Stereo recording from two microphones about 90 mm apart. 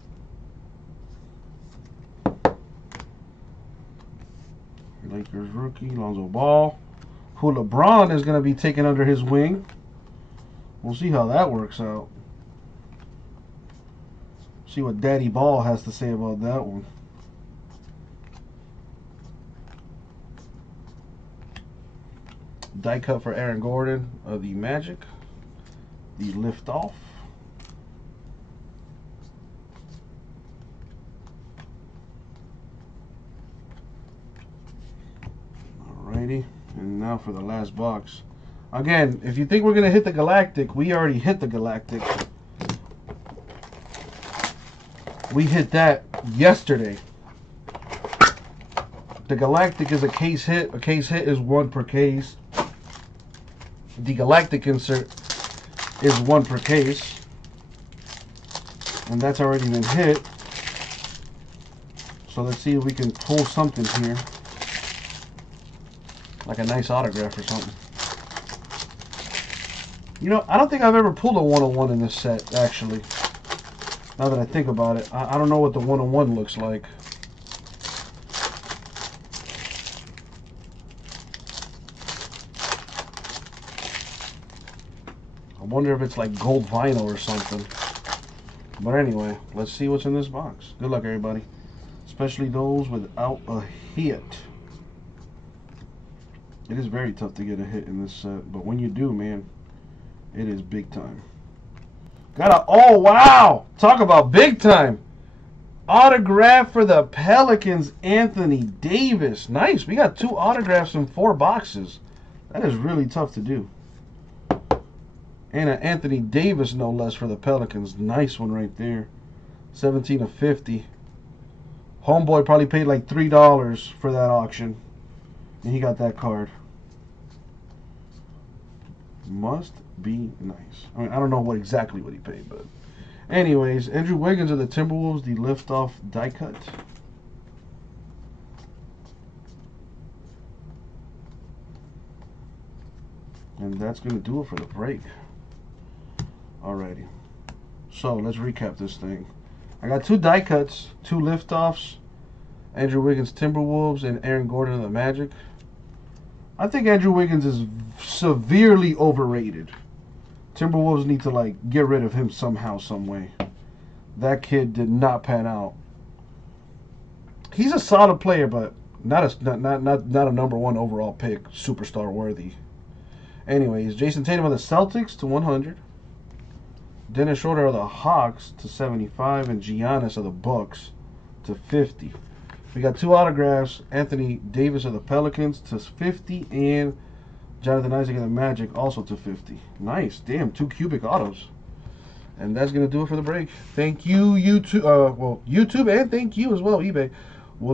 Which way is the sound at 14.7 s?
5° right (ahead or behind).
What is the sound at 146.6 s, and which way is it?
Speech, centre (ahead or behind).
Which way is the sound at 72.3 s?
Centre (ahead or behind).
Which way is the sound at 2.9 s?
20° left (ahead or behind).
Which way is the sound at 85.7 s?
5° right (ahead or behind).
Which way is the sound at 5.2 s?
Centre (ahead or behind).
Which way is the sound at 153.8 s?
10° right (ahead or behind).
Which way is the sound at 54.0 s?
10° right (ahead or behind).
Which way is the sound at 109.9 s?
15° right (ahead or behind).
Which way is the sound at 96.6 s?
5° right (ahead or behind).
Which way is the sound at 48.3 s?
20° left (ahead or behind).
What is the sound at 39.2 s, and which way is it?
Speech, 15° right (ahead or behind).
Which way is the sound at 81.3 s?
5° left (ahead or behind).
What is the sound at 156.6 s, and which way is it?
Speech, 5° right (ahead or behind).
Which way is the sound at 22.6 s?
5° right (ahead or behind).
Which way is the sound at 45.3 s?
5° right (ahead or behind).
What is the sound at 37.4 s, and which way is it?
Speech, 5° right (ahead or behind).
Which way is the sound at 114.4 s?
Centre (ahead or behind).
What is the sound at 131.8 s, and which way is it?
Speech, 10° right (ahead or behind).